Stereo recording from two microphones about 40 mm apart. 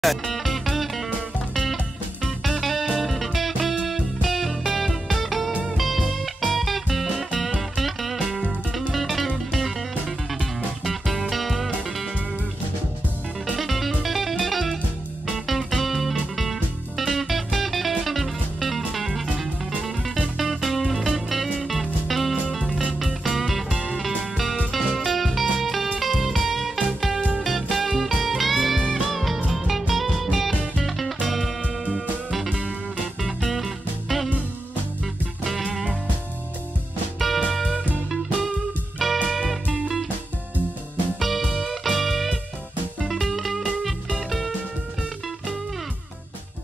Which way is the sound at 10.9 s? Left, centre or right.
Centre.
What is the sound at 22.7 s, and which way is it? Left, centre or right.
Music, right.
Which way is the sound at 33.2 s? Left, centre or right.
Centre.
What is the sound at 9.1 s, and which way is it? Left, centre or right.
Music, centre.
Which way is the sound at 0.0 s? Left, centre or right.
Centre.